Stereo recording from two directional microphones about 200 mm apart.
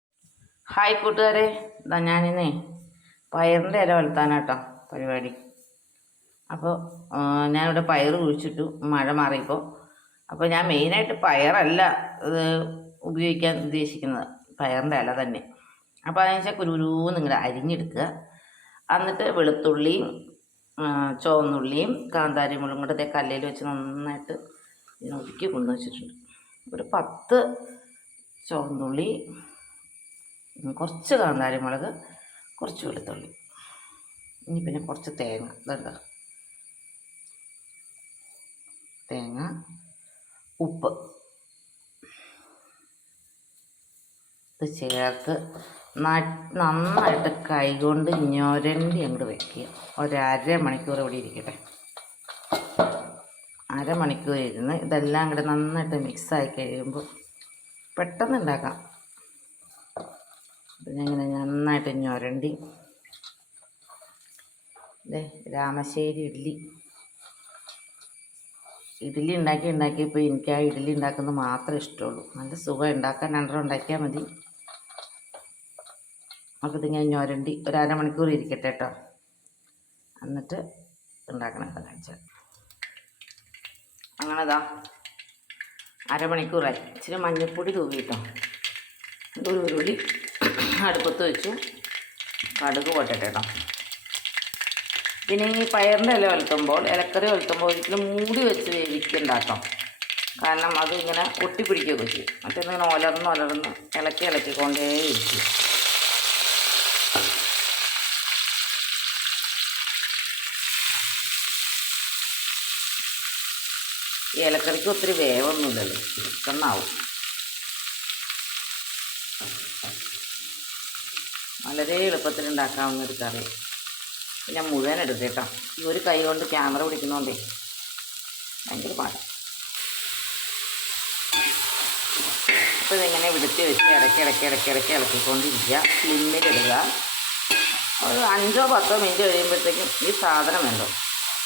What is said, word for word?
Hi കൂട്ടുകാരെ, ഇതാ ഞാനിന്നേ പയറിൻ്റെ ഇല വളർത്താനാട്ടോ പരിപാടി. അപ്പോൾ ഞാനിവിടെ പയർ കുഴിച്ചിട്ടു മഴ മാറിയപ്പോൾ. അപ്പോൾ ഞാൻ മെയിനായിട്ട് പയറല്ല ഇത് ഉപയോഗിക്കാൻ ഉദ്ദേശിക്കുന്നത്, പയറിൻ്റെ ഇല തന്നെ. അപ്പോൾ അതിന് വെച്ചാൽ കുരുകുരുന്ന് ഇങ്ങനെ അരിഞ്ഞെടുക്കുക. എന്നിട്ട് വെളുത്തുള്ളിയും ചുവന്നുള്ളിയും കാന്താരി മുളകും കൂടെ കല്ലിൽ വെച്ച് നന്നായിട്ട് ഇതിനെ ഒതുക്കി കൊണ്ടു വെച്ചിട്ടുണ്ട്. ഒരു പത്ത് ചുവന്നുള്ളി, കുറച്ച് കാന്താരി മുളക്, കുറച്ച് വെളുത്തുള്ളി, ഇനി പിന്നെ കുറച്ച് തേങ്ങ. ഇതുണ്ട് തേങ്ങ, ഉപ്പ് ഇത് ചേർത്ത് നന്നായിട്ട് കൈകൊണ്ട് ഞൊരണ്ടി അങ്ങോട്ട് വയ്ക്കുക. ഒരര മണിക്കൂർ ഇവിടെ ഇരിക്കട്ടെ. അരമണിക്കൂർ ഇരുന്ന് ഇതെല്ലാം കൂടെ നന്നായിട്ട് മിക്സായി കഴിയുമ്പോൾ പെട്ടെന്ന് ഉണ്ടാക്കാം. ഇങ്ങനെ നന്നായിട്ട് ഞൊരണ്ടി ഇതേ രാമശ്ശേരി ഇഡ്ഡലി ഇഡ്ഡലി ഉണ്ടാക്കി ഉണ്ടാക്കിയപ്പോൾ എനിക്ക് ആ ഇഡ്ഡലി ഉണ്ടാക്കുന്നത് മാത്രമേ ഇഷ്ടമുള്ളൂ. നല്ല സുഖം ഉണ്ടാക്കാൻ രണ്ടെണ്ണം ഉണ്ടാക്കിയാൽ മതി. അപ്പോൾ ഇതിങ്ങനെ ഞൊരണ്ടി ഒരു അരമണിക്കൂർ ഇരിക്കട്ടെ കേട്ടോ. എന്നിട്ട് ഉണ്ടാക്കണമെന്ന് കാണിച്ചാൽ അങ്ങനെതാ അരമണിക്കൂറായി. ഇച്ചിരി മഞ്ഞൾപ്പൊടി തൂവി കേട്ടോ. ഒരു ഉരുളി അടുപ്പത്ത് വെച്ചു കടുക് പൊട്ടട്ടെ കേട്ടോ. പിന്നെ ഈ പയറിൻ്റെ ഇല വളർത്തുമ്പോൾ ഇലക്കറി വളർത്തുമ്പോൾ ഒരിക്കലും മൂടി വെച്ച് വേവിക്കണ്ടാട്ടോ. കാരണം അത് ഇങ്ങനെ ഒട്ടിപ്പിടിക്കുകയൊക്കെ ചെയ്യും. മറ്റേന്നിങ്ങനെ ഒലർന്ന് ഒലർന്ന് ഇളക്കി ഇളക്കിക്കൊണ്ടേ ഇരിക്കും. ഈ ഇലക്കറിക്ക് ഒത്തിരി വേവൊന്നുമില്ലല്ലോ, പെട്ടെന്നാവും. വളരെ എളുപ്പത്തിൽ ഉണ്ടാക്കാവുന്ന ഒരു കറി. ഞാൻ മുഴുവൻ എടുത്ത് കേട്ടോ. ഈ ഒരു കൈ കൊണ്ട് ക്യാമറ പിടിക്കുന്നതുകൊണ്ടേ ഭയങ്കര പാടാണ്. അപ്പോൾ ഇതിങ്ങനെ വിടുത്തി വെച്ച് ഇടയ്ക്ക് ഇടയ്ക്ക് ഇടയ്ക്ക് ഇടയ്ക്ക് ഇളക്കിക്കൊണ്ടിരിക്കുക. സ്ലിമ്മിലിടുക. ഒരു അഞ്ചോ പത്തോ മിനിറ്റ് കഴിയുമ്പോഴത്തേക്കും ഈ സാധനം വേണ്ടോ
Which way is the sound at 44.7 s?
10° left (ahead or behind).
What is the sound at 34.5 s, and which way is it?
A woman's voice, 10° left (ahead or behind).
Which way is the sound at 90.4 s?
5° left (ahead or behind).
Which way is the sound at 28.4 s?
5° left (ahead or behind).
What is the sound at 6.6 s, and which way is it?
Speech, 5° left (ahead or behind).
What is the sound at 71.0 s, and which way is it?
Speech, 15° left (ahead or behind).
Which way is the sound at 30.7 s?
10° left (ahead or behind).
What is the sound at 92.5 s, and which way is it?
Speech, 20° left (ahead or behind).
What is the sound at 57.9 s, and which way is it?
Speech, 10° left (ahead or behind).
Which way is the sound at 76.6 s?
15° left (ahead or behind).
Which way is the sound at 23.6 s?
Centre (ahead or behind).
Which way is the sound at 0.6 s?
5° left (ahead or behind).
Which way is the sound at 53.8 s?
15° left (ahead or behind).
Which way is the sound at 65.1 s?
15° left (ahead or behind).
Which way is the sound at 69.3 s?
15° left (ahead or behind).